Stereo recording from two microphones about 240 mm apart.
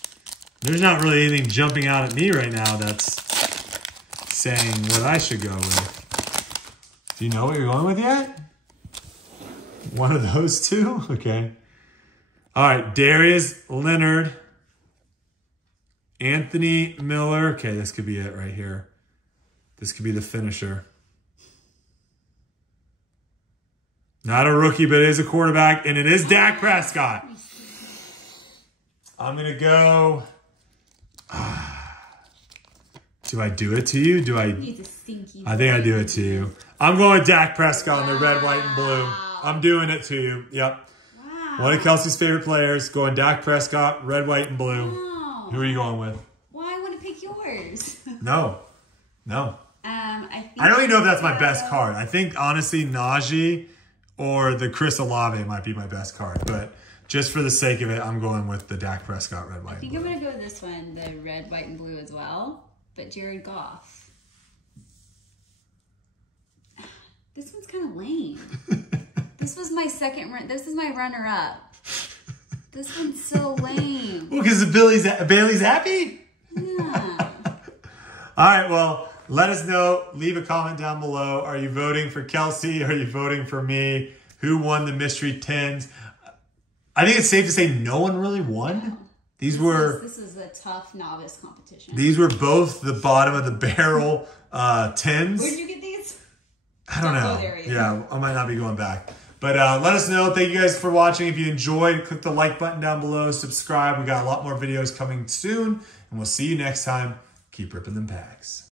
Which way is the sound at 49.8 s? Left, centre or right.
Left.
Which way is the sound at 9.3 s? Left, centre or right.
Right.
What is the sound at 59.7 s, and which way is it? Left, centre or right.
A woman's voice, left.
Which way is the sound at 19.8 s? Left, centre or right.
Centre.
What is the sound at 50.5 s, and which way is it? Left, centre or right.
A man's voice, centre.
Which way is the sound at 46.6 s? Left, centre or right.
Left.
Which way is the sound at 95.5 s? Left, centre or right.
Left.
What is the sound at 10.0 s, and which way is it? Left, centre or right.
Speech, centre.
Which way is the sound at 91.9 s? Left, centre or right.
Centre.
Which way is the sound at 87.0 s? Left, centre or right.
Centre.